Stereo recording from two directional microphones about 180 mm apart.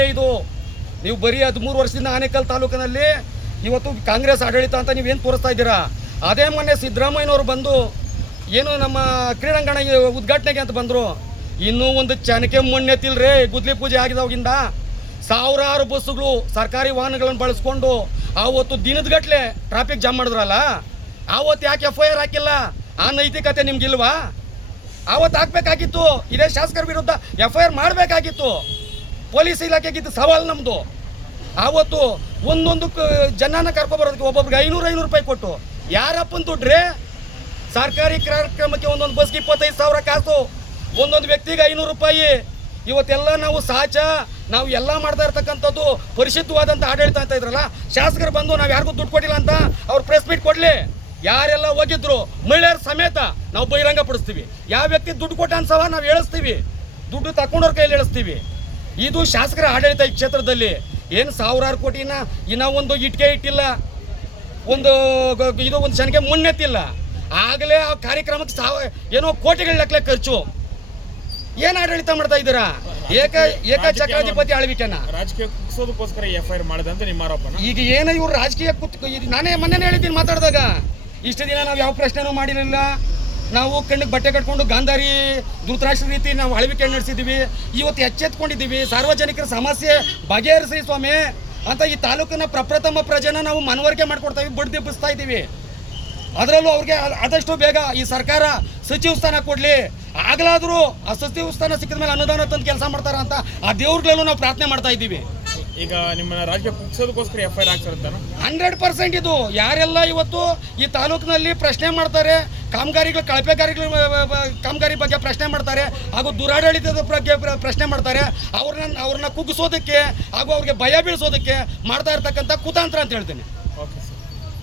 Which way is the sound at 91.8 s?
40° right (ahead or behind).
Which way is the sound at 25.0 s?
15° right (ahead or behind).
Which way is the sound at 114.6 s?
15° right (ahead or behind).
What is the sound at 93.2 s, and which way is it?
Speech, 10° right (ahead or behind).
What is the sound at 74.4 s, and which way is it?
Speech, 10° right (ahead or behind).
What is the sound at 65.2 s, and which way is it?
Speech, 10° right (ahead or behind).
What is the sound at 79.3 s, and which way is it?
Speech, 10° right (ahead or behind).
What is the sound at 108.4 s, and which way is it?
A man's voice, 10° right (ahead or behind).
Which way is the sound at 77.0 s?
50° right (ahead or behind).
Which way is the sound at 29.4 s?
45° right (ahead or behind).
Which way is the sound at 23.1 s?
45° right (ahead or behind).